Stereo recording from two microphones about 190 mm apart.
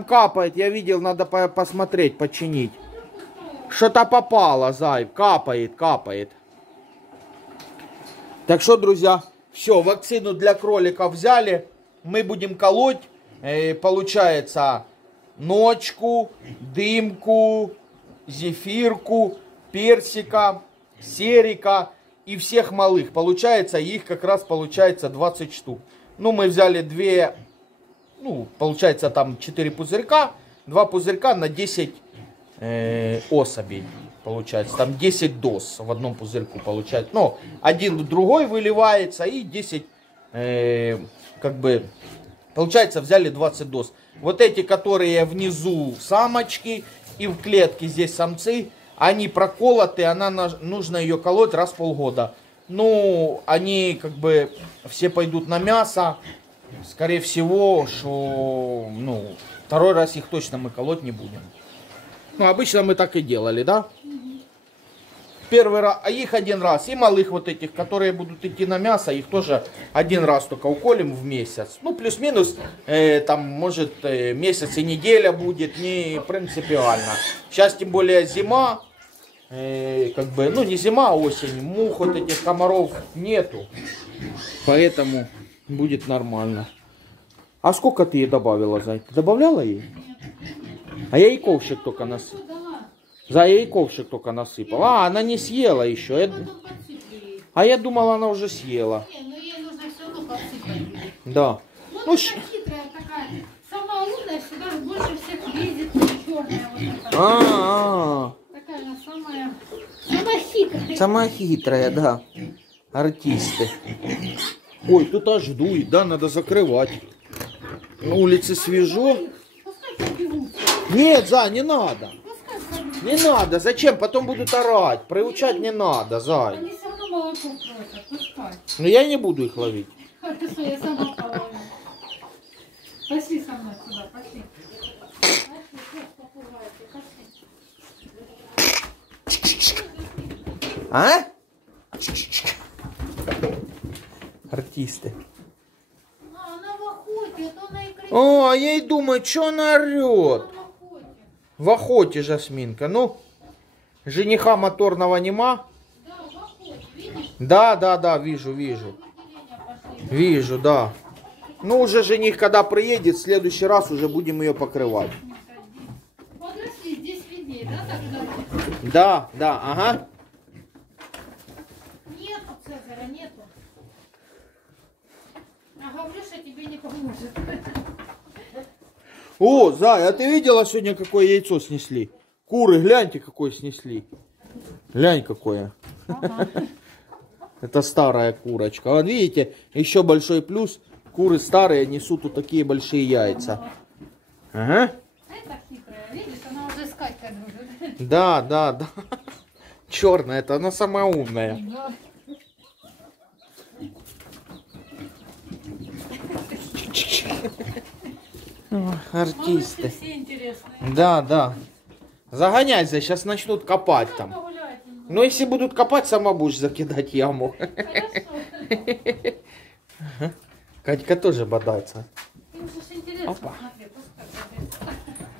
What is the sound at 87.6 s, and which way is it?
Speech, 15° left (ahead or behind).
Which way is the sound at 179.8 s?
15° left (ahead or behind).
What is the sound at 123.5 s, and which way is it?
Speech, 10° left (ahead or behind).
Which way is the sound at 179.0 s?
Centre (ahead or behind).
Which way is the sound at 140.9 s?
15° left (ahead or behind).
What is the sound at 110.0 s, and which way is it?
Speech, 20° left (ahead or behind).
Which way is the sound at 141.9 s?
15° left (ahead or behind).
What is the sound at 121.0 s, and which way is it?
Speech, 15° left (ahead or behind).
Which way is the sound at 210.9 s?
Centre (ahead or behind).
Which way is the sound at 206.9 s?
35° left (ahead or behind).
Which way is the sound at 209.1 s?
Centre (ahead or behind).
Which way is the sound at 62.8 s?
35° left (ahead or behind).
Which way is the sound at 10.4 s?
10° left (ahead or behind).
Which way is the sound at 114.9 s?
40° left (ahead or behind).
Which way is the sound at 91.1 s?
10° left (ahead or behind).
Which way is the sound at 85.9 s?
30° left (ahead or behind).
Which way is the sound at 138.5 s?
10° left (ahead or behind).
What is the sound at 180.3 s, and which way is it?
A man's voice, 25° left (ahead or behind).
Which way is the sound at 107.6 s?
15° left (ahead or behind).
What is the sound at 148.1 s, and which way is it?
Speech, centre (ahead or behind).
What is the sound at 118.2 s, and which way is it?
Speech, 50° left (ahead or behind).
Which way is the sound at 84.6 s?
65° left (ahead or behind).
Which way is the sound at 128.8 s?
Centre (ahead or behind).